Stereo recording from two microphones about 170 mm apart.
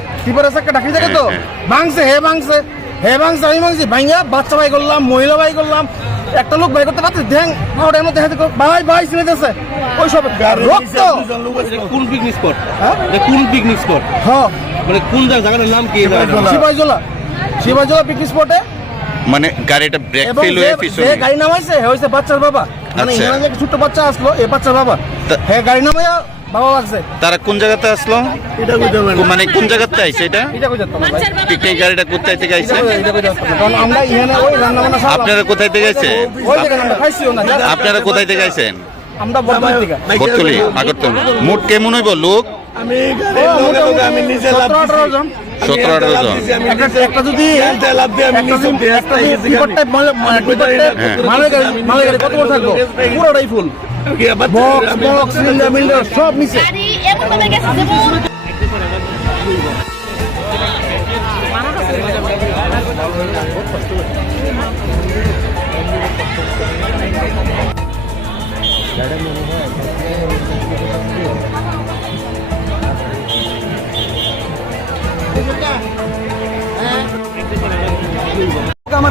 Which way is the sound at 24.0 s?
15° left (ahead or behind).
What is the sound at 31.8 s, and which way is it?
A man's voice, centre (ahead or behind).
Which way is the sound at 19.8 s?
Centre (ahead or behind).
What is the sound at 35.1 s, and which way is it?
A man's voice, 5° left (ahead or behind).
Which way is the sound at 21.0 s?
15° left (ahead or behind).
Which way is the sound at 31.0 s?
35° right (ahead or behind).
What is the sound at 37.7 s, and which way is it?
A man's voice, centre (ahead or behind).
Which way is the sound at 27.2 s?
Centre (ahead or behind).